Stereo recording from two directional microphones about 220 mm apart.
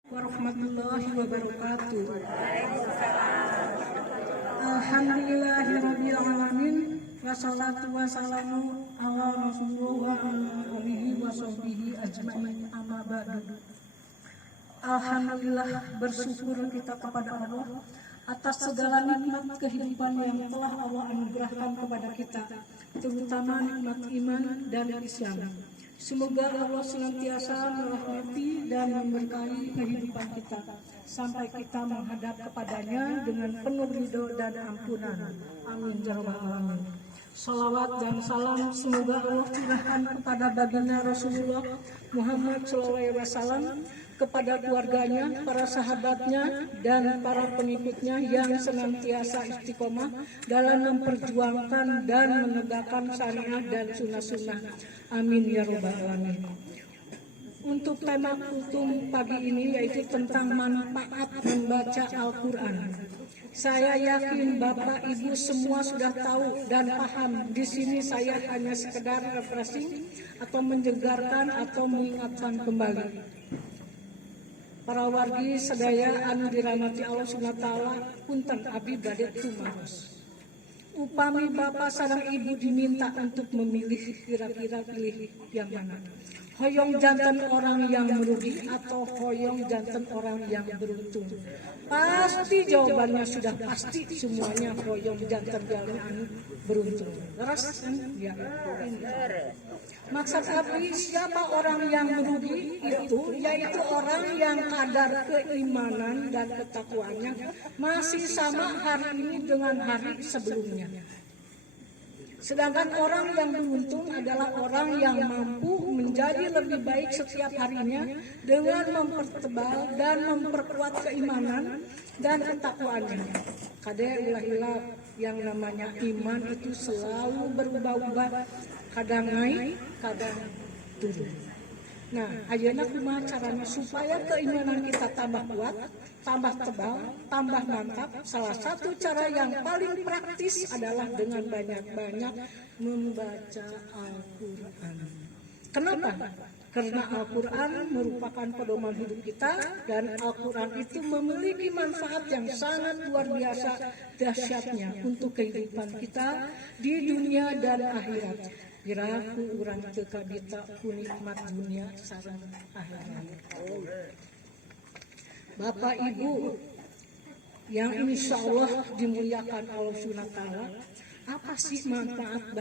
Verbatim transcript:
warahmatullahi wabarakatuh. Alhamdulillahirabbil alamin wassalatu wassalamu ala rasulillah wa alihi washabbihi ajmain amma ba'du. Alhamdulillah, bersyukur kita kepada Allah atas segala nikmat kehidupan yang telah Allah anugerahkan kepada kita, terutama nikmat iman dan Islam. Semoga Allah senantiasa merahmati dan memberkahi kehidupan kita sampai kita menghadap kepadanya dengan penuh ridho dan ampunan. Amin ya rabbal alamin. Salawat dan salam semoga Allah curahkan kepada baginda Rasulullah Muhammad shallallahu alaihi wasallam, kepada keluarganya, para sahabatnya, dan para pengikutnya yang senantiasa istiqomah dalam memperjuangkan dan menegakkan syariat dan sunnah-sunnah. Amin ya rabbal alamin. Untuk tema kultum pagi ini yaitu tentang manfaat membaca Al-Quran. Saya yakin Bapak Ibu semua sudah tahu dan paham. Di sini saya hanya sekedar refreshing atau menyegarkan atau mengingatkan kembali. Para wargi sedaya anu dirahmati Allah Subhanahu wa taala, punten abdi bade tumaos. Upami Bapak sareng Ibu diminta untuk memilih, kira-kira pilih yang mana? Hoyong jantan orang yang merugi atau hoyong jantan orang yang beruntung? Pasti jawabannya sudah pasti, semuanya hoyong jantan yang beruntung. Leres kan? Ya. Maksud abdi, siapa orang yang merugi itu? Yaitu orang yang kadar keimanan dan ketakwaannya masih sama hari ini dengan hari sebelumnya. Sedangkan orang yang beruntung adalah orang yang mampu menjadi lebih baik setiap harinya dengan mempertebal dan memperkuat keimanan dan ketakwaannya. Kade ulah-ulah yang namanya iman itu selalu berubah-ubah, kadang naik, kadang turun. Nah, ayeuna kumaha caranya supaya keimanan kita tambah kuat, tambah tebal, tambah mantap? Salah satu cara yang paling praktis adalah dengan banyak-banyak membaca Al-Quran. Kenapa? Karena Al-Quran merupakan pedoman hidup kita, dan Al-Quran itu memiliki manfaat yang sangat luar biasa dahsyatnya untuk kehidupan kita di dunia dan akhirat. Kiraku urang teu kabita ku nikmat dunia sareng akhirat. Bapak Ibu yang insya Allah dimuliakan Allah Subhanahu wa taala, apa sih manfaat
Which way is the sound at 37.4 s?
25° right (ahead or behind).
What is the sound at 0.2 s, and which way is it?
A man's voice, 40° right (ahead or behind).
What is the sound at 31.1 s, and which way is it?
A woman's voice, 10° left (ahead or behind).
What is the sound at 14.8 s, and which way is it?
A man's voice, centre (ahead or behind).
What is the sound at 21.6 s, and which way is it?
A man's voice, 40° left (ahead or behind).